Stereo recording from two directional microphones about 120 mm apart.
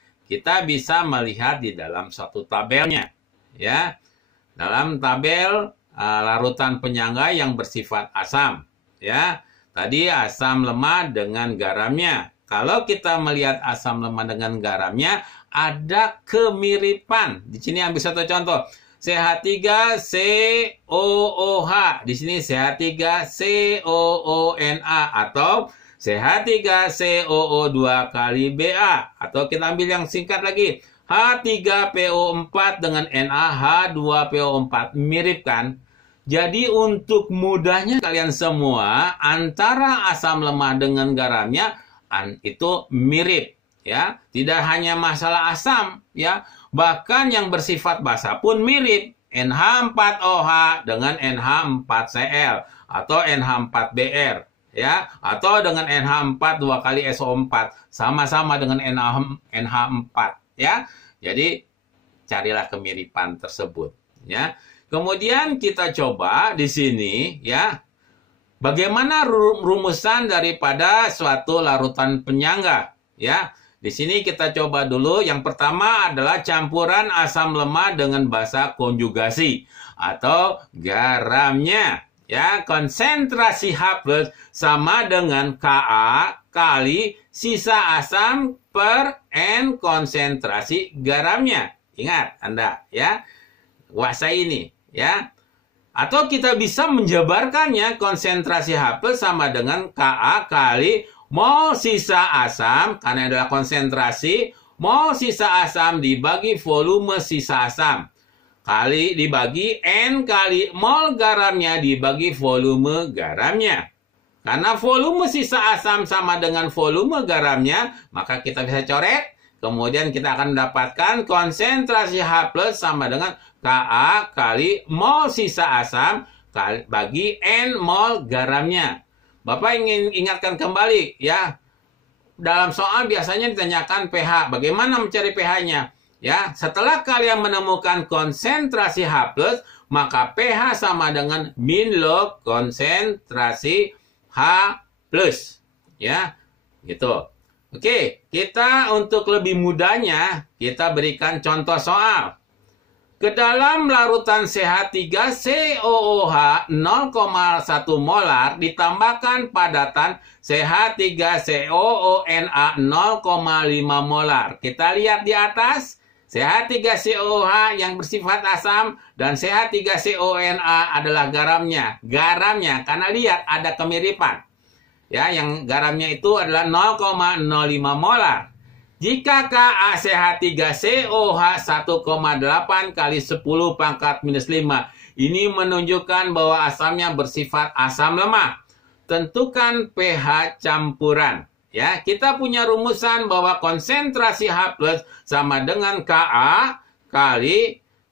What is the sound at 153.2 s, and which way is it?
Speech, 30° left (ahead or behind).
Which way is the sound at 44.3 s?
30° left (ahead or behind).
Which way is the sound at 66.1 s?
30° left (ahead or behind).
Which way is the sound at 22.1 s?
40° left (ahead or behind).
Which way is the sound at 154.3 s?
25° left (ahead or behind).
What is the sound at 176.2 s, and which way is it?
Speech, 30° left (ahead or behind).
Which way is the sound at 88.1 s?
30° left (ahead or behind).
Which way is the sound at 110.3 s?
30° left (ahead or behind).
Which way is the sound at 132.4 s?
30° left (ahead or behind).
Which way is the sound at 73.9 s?
30° left (ahead or behind).